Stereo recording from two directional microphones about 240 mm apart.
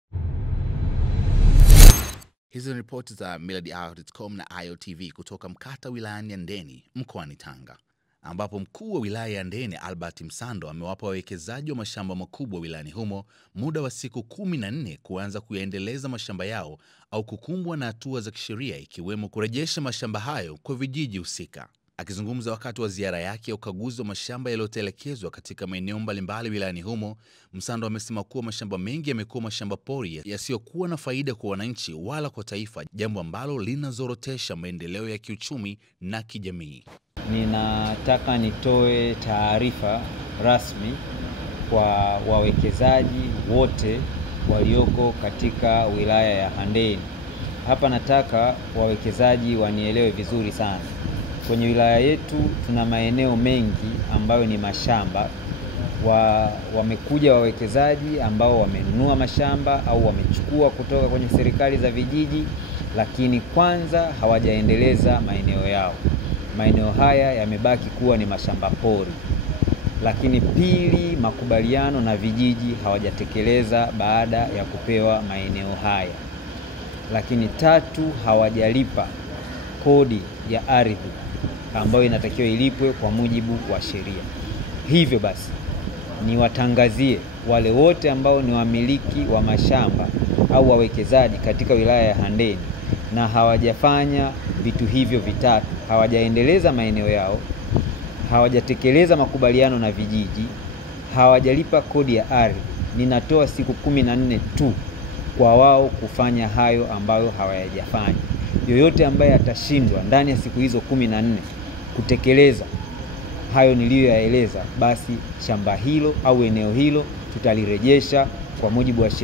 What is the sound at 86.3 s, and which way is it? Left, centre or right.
Speech, left.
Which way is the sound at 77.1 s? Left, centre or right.
Left.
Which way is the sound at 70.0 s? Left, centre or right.
Left.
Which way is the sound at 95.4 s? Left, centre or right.
Left.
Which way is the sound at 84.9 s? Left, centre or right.
Left.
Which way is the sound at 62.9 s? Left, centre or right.
Left.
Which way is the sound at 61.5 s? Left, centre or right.
Left.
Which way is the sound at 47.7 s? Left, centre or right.
Left.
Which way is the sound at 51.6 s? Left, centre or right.
Left.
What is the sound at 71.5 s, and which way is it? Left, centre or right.
Speech, left.